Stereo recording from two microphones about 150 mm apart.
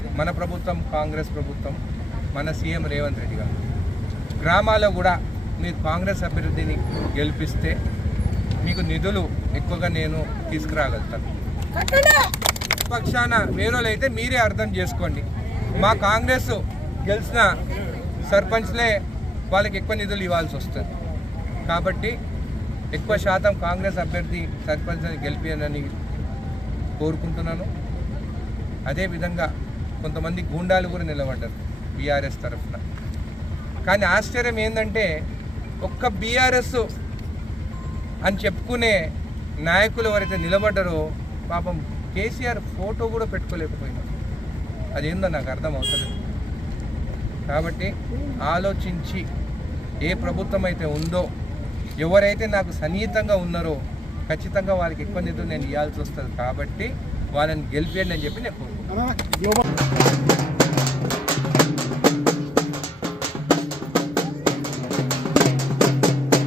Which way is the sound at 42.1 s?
Centre (ahead or behind).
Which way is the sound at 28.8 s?
Centre (ahead or behind).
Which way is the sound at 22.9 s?
Centre (ahead or behind).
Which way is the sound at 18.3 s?
Centre (ahead or behind).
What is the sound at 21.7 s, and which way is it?
Speech, centre (ahead or behind).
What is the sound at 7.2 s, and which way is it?
Speech, 5° left (ahead or behind).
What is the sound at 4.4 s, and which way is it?
Speech, centre (ahead or behind).